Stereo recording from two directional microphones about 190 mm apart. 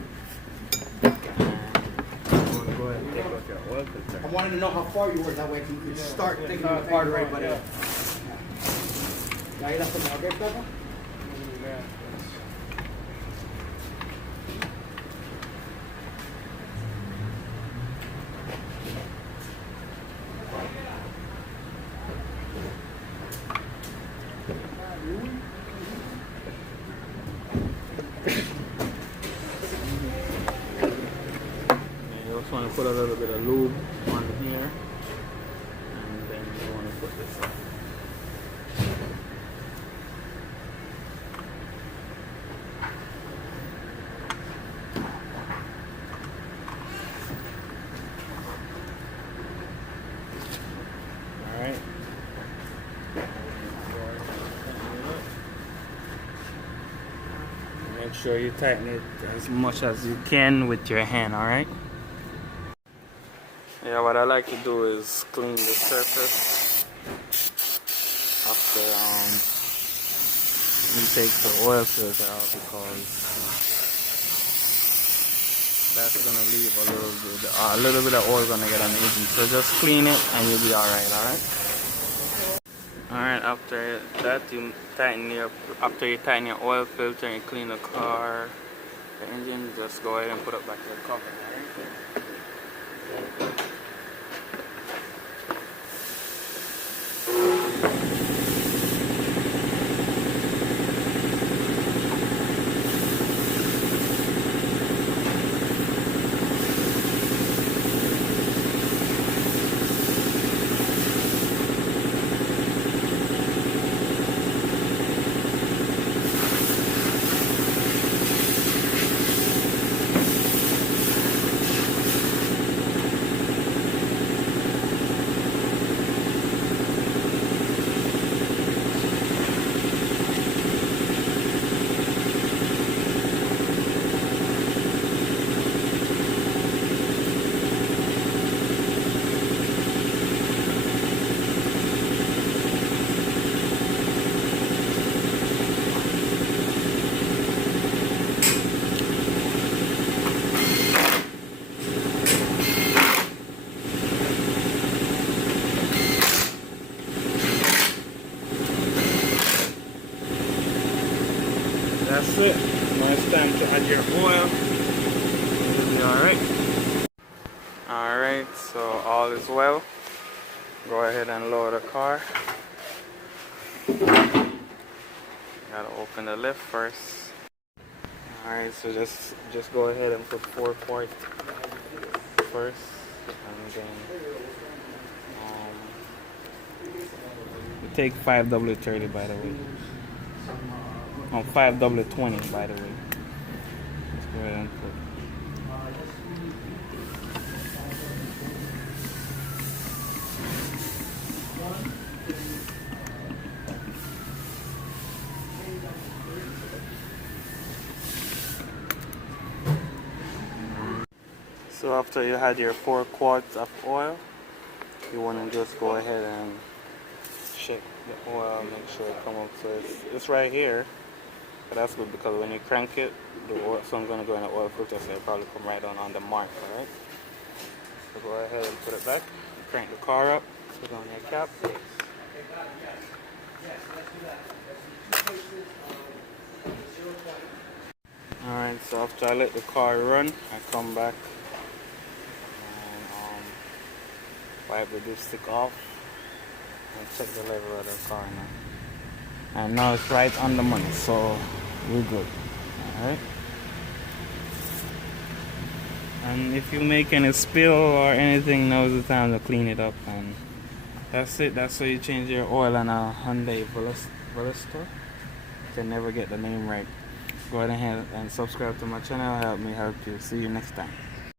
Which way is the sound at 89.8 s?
5° right (ahead or behind).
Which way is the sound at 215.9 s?
20° left (ahead or behind).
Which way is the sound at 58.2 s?
45° right (ahead or behind).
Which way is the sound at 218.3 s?
35° left (ahead or behind).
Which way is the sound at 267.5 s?
30° left (ahead or behind).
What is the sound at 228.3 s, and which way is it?
Speech, 30° left (ahead or behind).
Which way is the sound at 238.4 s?
20° left (ahead or behind).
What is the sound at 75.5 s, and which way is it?
Steam, centre (ahead or behind).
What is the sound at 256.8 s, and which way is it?
Speech, 45° left (ahead or behind).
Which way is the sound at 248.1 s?
30° left (ahead or behind).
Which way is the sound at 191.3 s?
35° left (ahead or behind).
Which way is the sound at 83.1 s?
Centre (ahead or behind).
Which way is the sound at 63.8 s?
10° left (ahead or behind).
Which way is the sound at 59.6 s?
30° right (ahead or behind).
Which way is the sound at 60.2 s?
10° right (ahead or behind).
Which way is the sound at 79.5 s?
20° left (ahead or behind).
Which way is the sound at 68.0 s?
30° left (ahead or behind).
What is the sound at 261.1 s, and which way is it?
Speech, 40° left (ahead or behind).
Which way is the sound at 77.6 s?
20° left (ahead or behind).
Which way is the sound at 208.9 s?
60° left (ahead or behind).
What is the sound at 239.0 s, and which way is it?
Speech, 40° left (ahead or behind).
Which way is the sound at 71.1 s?
20° left (ahead or behind).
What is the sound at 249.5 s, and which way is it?
Speech, 25° left (ahead or behind).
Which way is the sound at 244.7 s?
30° left (ahead or behind).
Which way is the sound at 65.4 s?
15° left (ahead or behind).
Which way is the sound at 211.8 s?
15° left (ahead or behind).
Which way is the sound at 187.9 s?
35° left (ahead or behind).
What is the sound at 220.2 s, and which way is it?
Speech, 35° left (ahead or behind).